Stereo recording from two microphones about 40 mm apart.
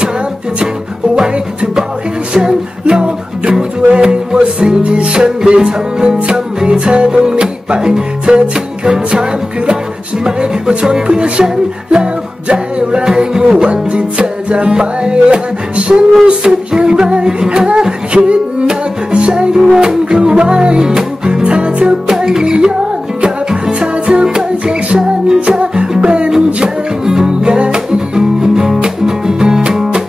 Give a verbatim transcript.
ทำที่ทิ้งเอาไว้ที่บอกให้ฉันลองดูตัวเองว่าสิ่งที่ฉันได้ทำนั้นทำให้เธอต้องหนีไปเธอทิ้งคำถามคือรักฉันไหมว่าทนเพื่อฉันแล้วได้อะไรเมื่อวันที่เธอจากไปฉันรู้สึกอย่างไรฮะคิดหนักใจก็วันก็ไหวอยู่ถ้าเธอไปไม่ย้อนกลับถ้าเธอไปจากฉันจะเป็นยังไง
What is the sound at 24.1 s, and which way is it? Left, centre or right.
Music, right.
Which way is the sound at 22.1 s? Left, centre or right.
Centre.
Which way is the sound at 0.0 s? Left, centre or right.
Right.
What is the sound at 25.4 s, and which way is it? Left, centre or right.
Music, right.